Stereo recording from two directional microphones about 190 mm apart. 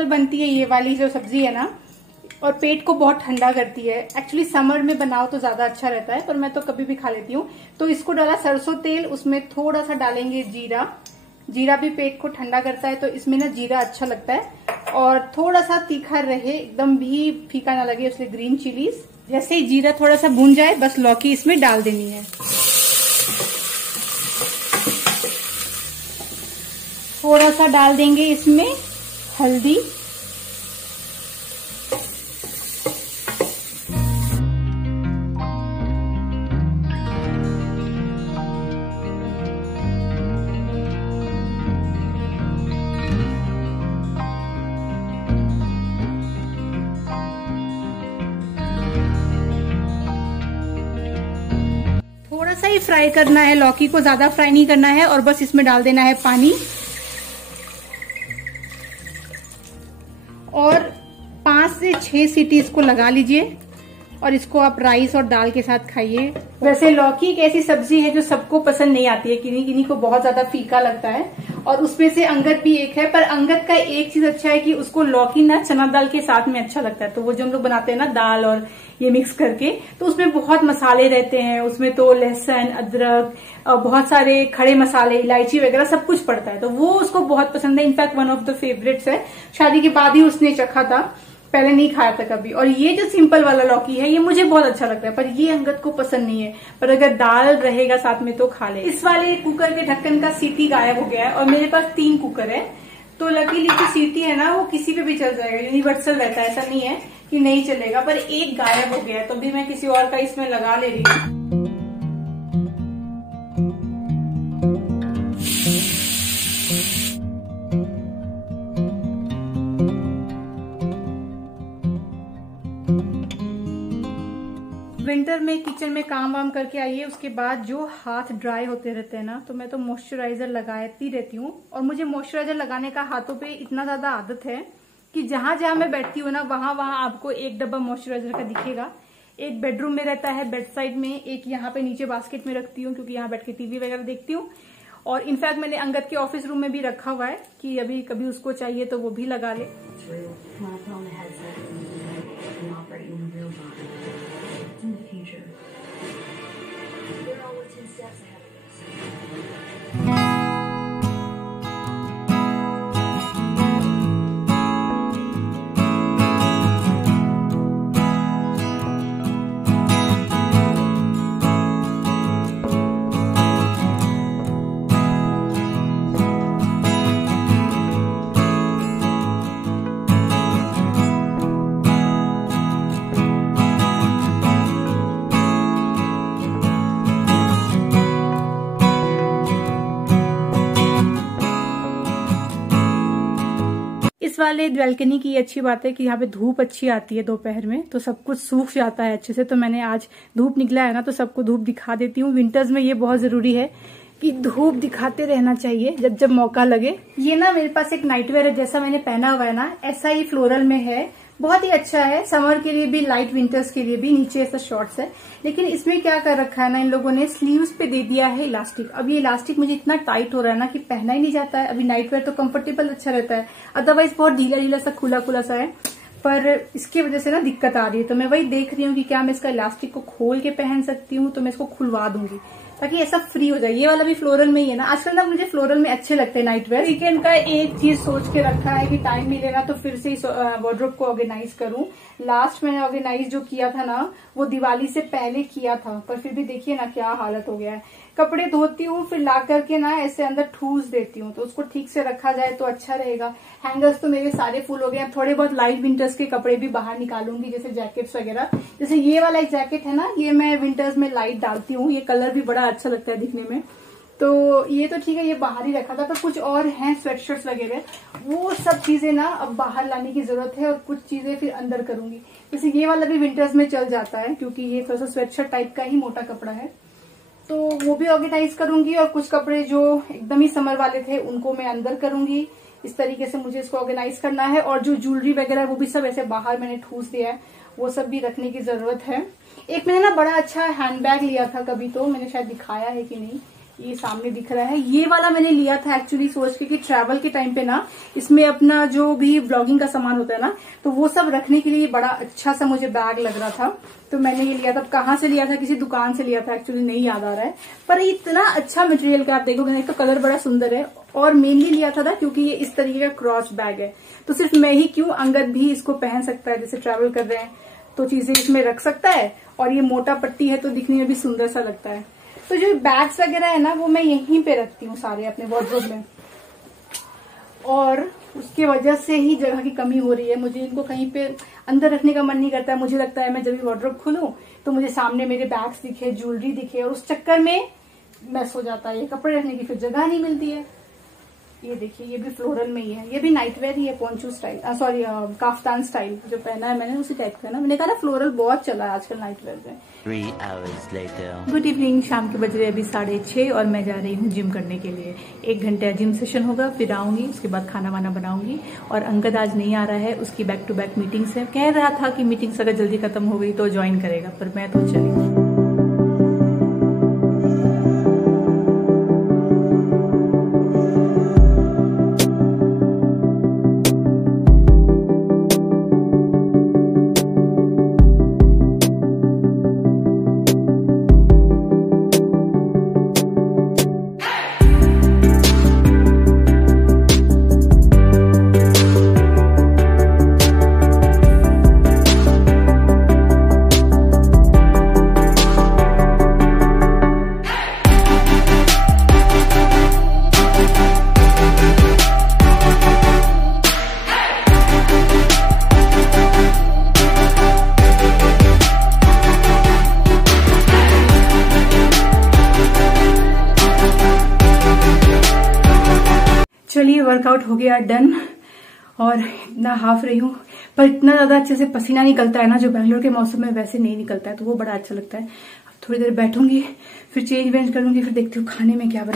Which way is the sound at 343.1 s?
10° left (ahead or behind).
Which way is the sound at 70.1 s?
Centre (ahead or behind).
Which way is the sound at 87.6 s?
10° left (ahead or behind).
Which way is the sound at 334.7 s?
10° left (ahead or behind).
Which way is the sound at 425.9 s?
10° left (ahead or behind).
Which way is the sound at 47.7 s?
Centre (ahead or behind).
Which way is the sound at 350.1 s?
Centre (ahead or behind).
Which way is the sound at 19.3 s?
45° right (ahead or behind).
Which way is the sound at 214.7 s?
15° left (ahead or behind).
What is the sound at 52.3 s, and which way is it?
A woman's voice, 55° right (ahead or behind).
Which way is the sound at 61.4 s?
45° right (ahead or behind).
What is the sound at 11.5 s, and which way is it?
A woman's voice, 20° right (ahead or behind).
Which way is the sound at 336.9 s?
5° left (ahead or behind).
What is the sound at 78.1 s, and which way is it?
A woman's voice, 15° left (ahead or behind).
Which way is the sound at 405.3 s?
Centre (ahead or behind).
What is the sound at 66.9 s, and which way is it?
A woman's voice, centre (ahead or behind).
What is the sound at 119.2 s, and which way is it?
Music, centre (ahead or behind).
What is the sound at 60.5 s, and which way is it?
Music, 50° right (ahead or behind).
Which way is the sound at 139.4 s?
10° left (ahead or behind).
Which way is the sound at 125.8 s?
10° left (ahead or behind).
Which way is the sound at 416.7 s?
10° left (ahead or behind).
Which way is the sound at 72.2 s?
5° left (ahead or behind).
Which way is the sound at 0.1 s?
25° right (ahead or behind).